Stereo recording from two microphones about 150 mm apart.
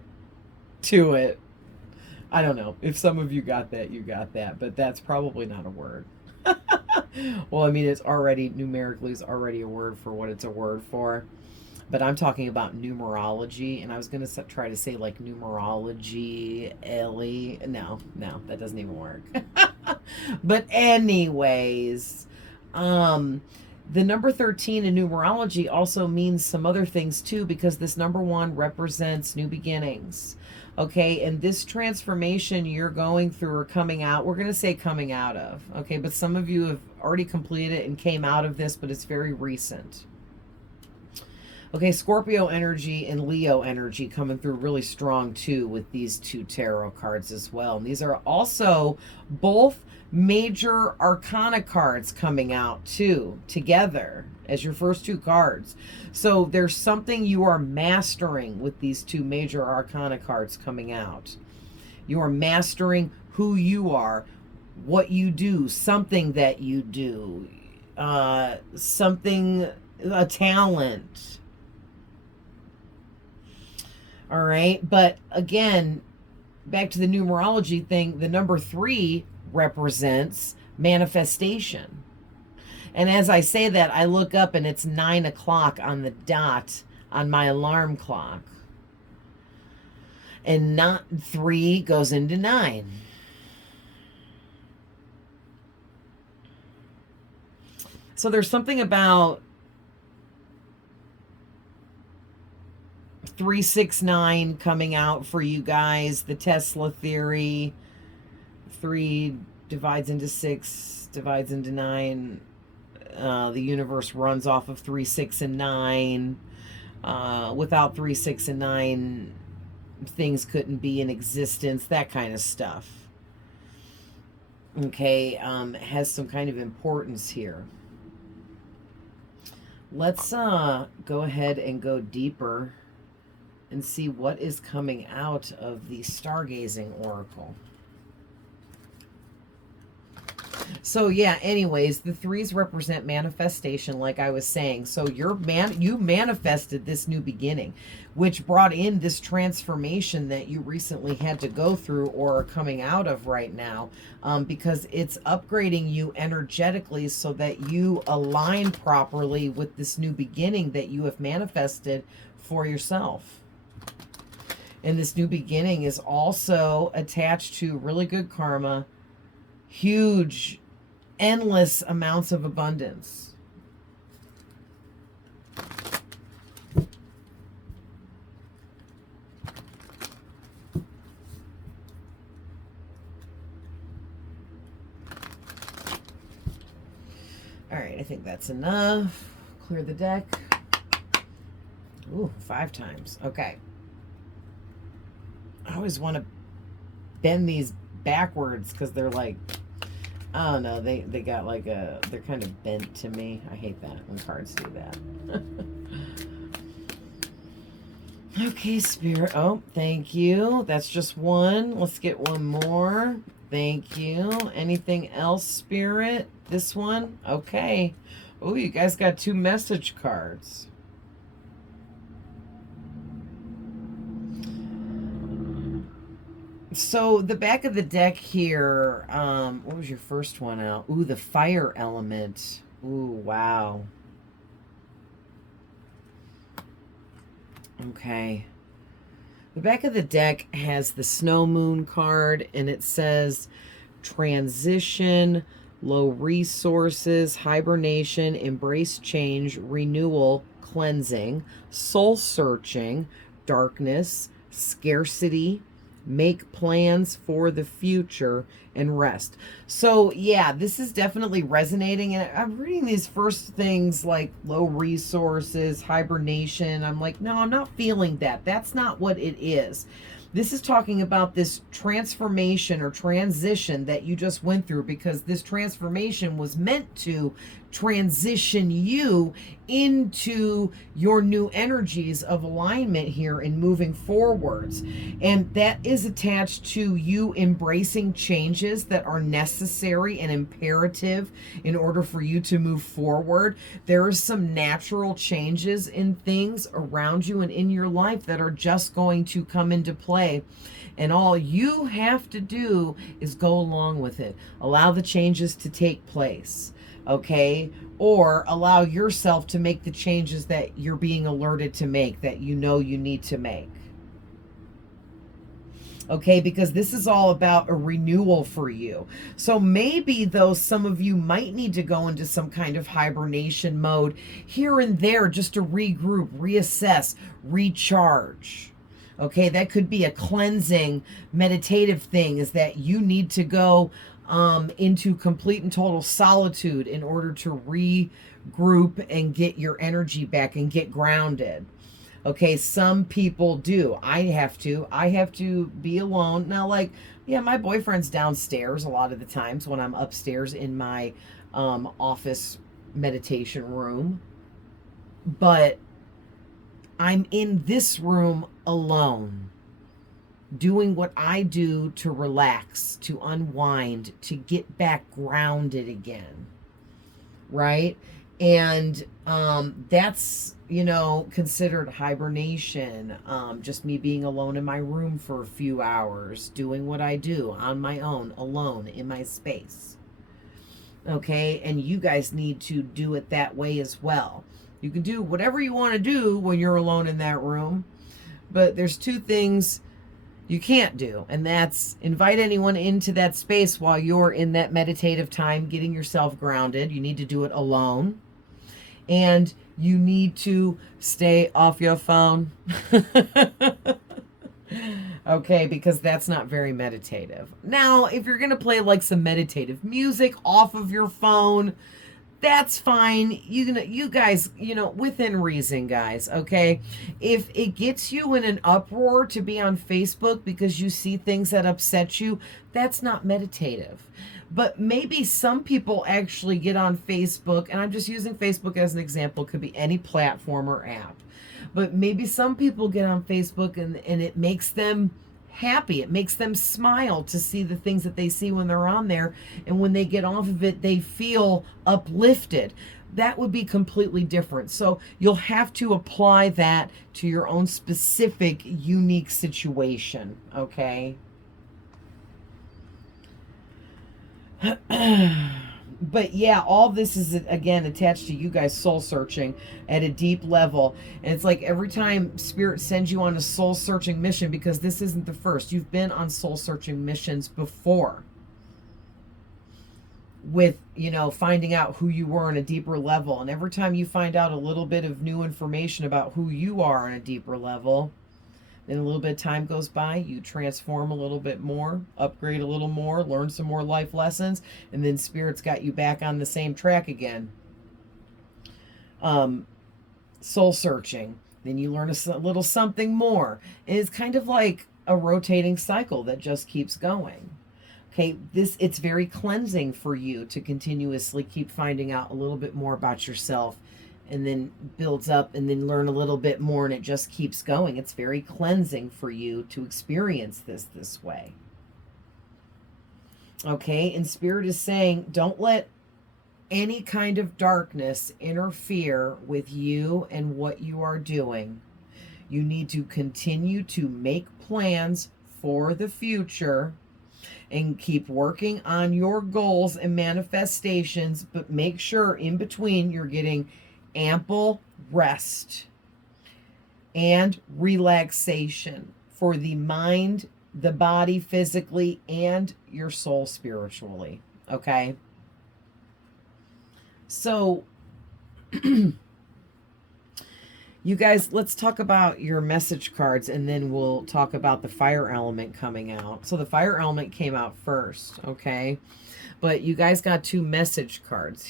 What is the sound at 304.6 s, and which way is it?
Speech, 65° right (ahead or behind).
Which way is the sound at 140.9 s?
80° right.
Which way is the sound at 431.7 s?
80° right.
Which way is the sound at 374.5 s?
70° right (ahead or behind).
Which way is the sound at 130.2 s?
55° right (ahead or behind).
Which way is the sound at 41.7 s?
60° right (ahead or behind).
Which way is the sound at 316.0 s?
60° right (ahead or behind).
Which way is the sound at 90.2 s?
55° right (ahead or behind).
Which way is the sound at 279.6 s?
80° right.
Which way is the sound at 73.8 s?
50° right (ahead or behind).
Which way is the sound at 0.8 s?
60° right (ahead or behind).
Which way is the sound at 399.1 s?
70° right (ahead or behind).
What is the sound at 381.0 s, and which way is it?
Speech, 60° right (ahead or behind).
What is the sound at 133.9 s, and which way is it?
Speech, 50° right (ahead or behind).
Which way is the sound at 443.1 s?
90° right.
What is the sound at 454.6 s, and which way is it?
Speech, 60° right (ahead or behind).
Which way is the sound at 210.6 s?
60° right (ahead or behind).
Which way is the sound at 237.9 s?
70° right (ahead or behind).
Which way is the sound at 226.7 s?
65° right (ahead or behind).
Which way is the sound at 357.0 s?
70° right (ahead or behind).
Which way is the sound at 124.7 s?
55° right (ahead or behind).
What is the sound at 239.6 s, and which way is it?
Speech, 65° right (ahead or behind).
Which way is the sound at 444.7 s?
75° right (ahead or behind).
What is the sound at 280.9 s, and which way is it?
Speech, 75° right (ahead or behind).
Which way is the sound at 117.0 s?
50° right (ahead or behind).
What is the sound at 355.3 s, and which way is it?
Speech, 75° right (ahead or behind).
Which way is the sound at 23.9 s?
60° right (ahead or behind).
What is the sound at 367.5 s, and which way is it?
Speech, 70° right (ahead or behind).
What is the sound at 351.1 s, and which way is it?
Speech, 70° right (ahead or behind).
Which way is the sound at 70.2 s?
55° right (ahead or behind).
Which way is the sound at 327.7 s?
65° right (ahead or behind).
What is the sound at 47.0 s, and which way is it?
Speech, 65° right (ahead or behind).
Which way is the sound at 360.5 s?
75° right (ahead or behind).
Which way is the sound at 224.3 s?
65° right (ahead or behind).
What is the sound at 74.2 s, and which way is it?
A woman's voice, 55° right (ahead or behind).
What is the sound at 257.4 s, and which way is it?
Speech, 60° right (ahead or behind).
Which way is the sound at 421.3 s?
70° right (ahead or behind).